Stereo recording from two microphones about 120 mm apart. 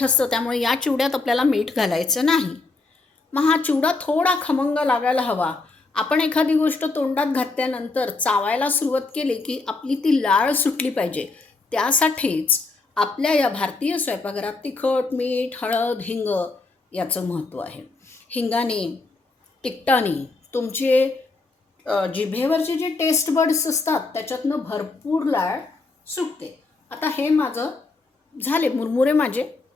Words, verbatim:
असतं, त्यामुळे या चिवड्यात आपल्याला मीठ घालायचं नाही. मग हा चिवडा थोडा खमंग लागायला हवा. आपण एखादी गोष्ट तोंडात घातल्यानंतर चावायला सुरुवात केली की आपली ती लाळ सुटली पाहिजे. त्यासाठीच आपल्या या भारतीय स्वयंपाकघरात तिखट, मीठ, हळद, हिंग याचं महत्त्व आहे. हिंगाने, तिखटाने तुमचे जिभेवरचे जे टेस्ट बड्स असतात त्याच्यातनं भरपूर लाळ सुटते. आता हे माझं झाले मुरमुरे माझे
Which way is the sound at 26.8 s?
15° left (ahead or behind).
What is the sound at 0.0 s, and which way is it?
A woman's voice, 10° left (ahead or behind).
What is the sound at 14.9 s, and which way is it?
Speech, 10° left (ahead or behind).